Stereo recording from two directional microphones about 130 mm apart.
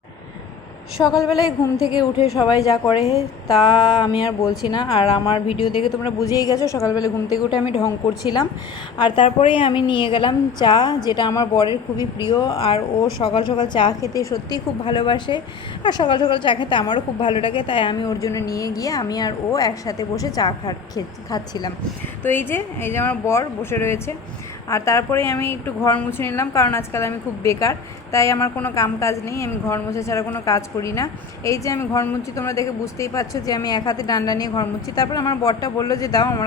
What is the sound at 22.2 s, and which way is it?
A woman's voice, 15° left (ahead or behind).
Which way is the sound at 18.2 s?
25° left (ahead or behind).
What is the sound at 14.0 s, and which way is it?
A woman's voice, 25° left (ahead or behind).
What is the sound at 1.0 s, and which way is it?
A woman's voice, 25° left (ahead or behind).